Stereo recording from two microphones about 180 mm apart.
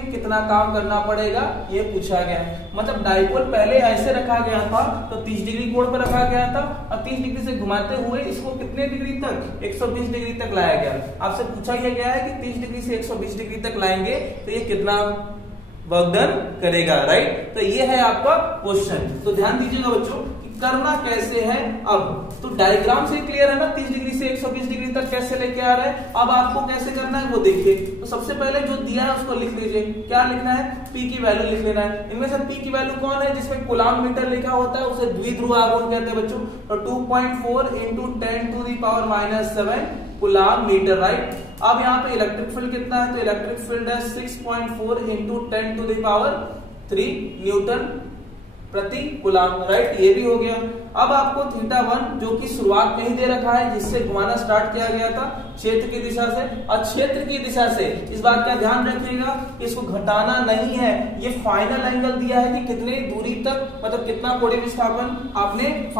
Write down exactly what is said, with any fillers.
कितना काम करना पड़ेगा ये पूछा गया। मतलब डाइपोल पहले ऐसे रखा गया था तो तीस डिग्री कोण पर रखा गया था और तीस डिग्री से घुमाते हुए इसको कितने डिग्री तक, एक सौ बीस डिग्री तक लाया गया। आपसे पूछा गया है कि तीस डिग्री से एक सौ बीस डिग्री तक लाएंगे तो ये कितना वर्क डन करेगा, राइट। तो ये है आपका क्वेश्चन। तो ध्यान दीजिएगा बच्चों कि करना कैसे है। अब तो डायग्राम से क्लियर है ना, तीस डिग्री से एक सौ बीस डिग्री तक कैसे लेके आ रहा है। अब आपको कैसे करना है वो देखिए। तो सबसे पहले जो दिया है उसको लिख लीजिए। क्या लिखना है, P की वैल्यू लिख लेना है। इनमें से P की वैल्यू कौन है, जिसमें कूलम्ब मीटर लिखा होता है उसे द्विध्रुव आघूर्ण कहते हैं बच्चों। तो two point four into ten to the power minus seven coulomb metre, right. अब यहाँ पे इलेक्ट्रिक फील्ड कितना है, तो इलेक्ट्रिक फील्ड है six point four into ten to the power three Newton प्रति कूलम्ब, राइट। ये भी हो गया। अब आपको थीटा वन जो कि शुरुआत में ही दे रखा है, जिससे घुमाना स्टार्ट किया गया था क्षेत्र की दिशा से, और क्षेत्र की दिशा से इस बात का ध्यान रखिएगा इसको घटाना नहीं है। ये फाइनल एंगल दिया है कि कितने दूरी तक, मतलब कितना कोणीय विस्थापन आपने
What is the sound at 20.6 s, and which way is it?
A woman's voice, 25° right (ahead or behind).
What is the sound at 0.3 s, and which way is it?
A man's voice, 20° right (ahead or behind).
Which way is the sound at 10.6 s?
15° right (ahead or behind).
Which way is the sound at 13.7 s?
15° right (ahead or behind).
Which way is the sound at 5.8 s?
10° right (ahead or behind).